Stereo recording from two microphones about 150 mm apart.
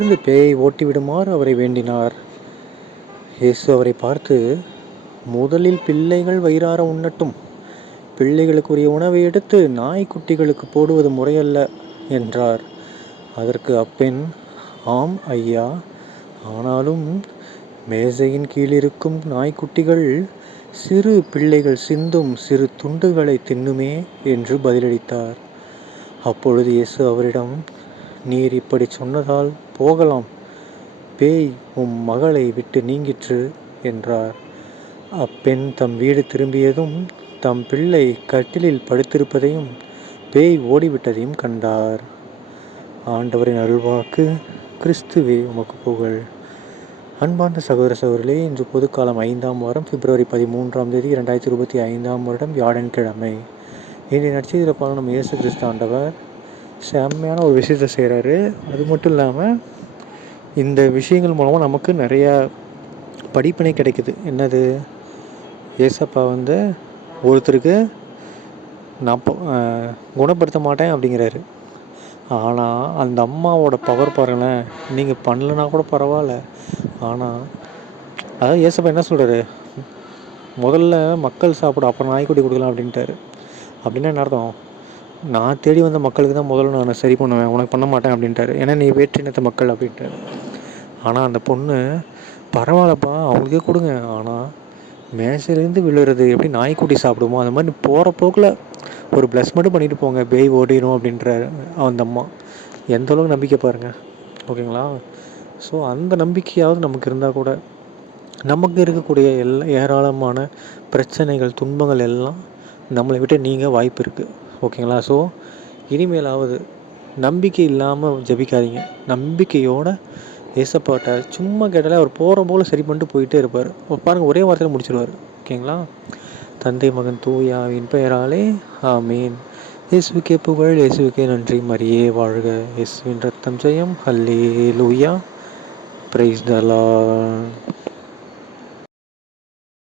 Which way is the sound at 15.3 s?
40° right (ahead or behind).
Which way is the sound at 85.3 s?
60° right (ahead or behind).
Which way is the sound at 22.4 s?
40° right (ahead or behind).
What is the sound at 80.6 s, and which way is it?
Speech, 50° right (ahead or behind).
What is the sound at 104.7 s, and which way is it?
Speech, 90° right.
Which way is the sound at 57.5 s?
70° right (ahead or behind).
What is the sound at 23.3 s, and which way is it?
Speech, 40° right (ahead or behind).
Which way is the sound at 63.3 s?
80° right.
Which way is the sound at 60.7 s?
65° right (ahead or behind).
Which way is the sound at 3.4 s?
40° right (ahead or behind).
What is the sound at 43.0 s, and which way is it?
Speech, 45° right (ahead or behind).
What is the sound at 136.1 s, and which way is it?
Speech, 70° right (ahead or behind).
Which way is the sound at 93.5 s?
85° right.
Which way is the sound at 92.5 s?
90° right.